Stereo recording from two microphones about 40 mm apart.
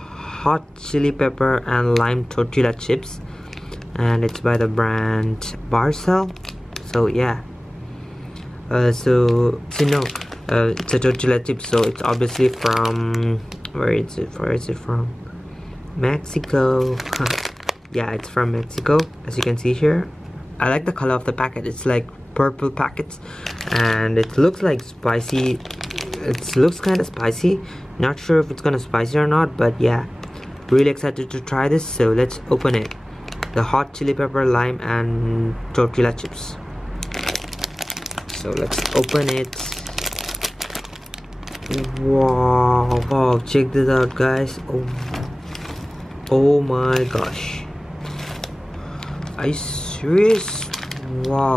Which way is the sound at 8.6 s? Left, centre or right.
Centre.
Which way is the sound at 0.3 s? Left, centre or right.
Centre.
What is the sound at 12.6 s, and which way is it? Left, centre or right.
Speech, centre.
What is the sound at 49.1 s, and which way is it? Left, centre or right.
Speech, centre.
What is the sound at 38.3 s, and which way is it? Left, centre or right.
Crumpling, centre.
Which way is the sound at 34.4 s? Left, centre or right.
Centre.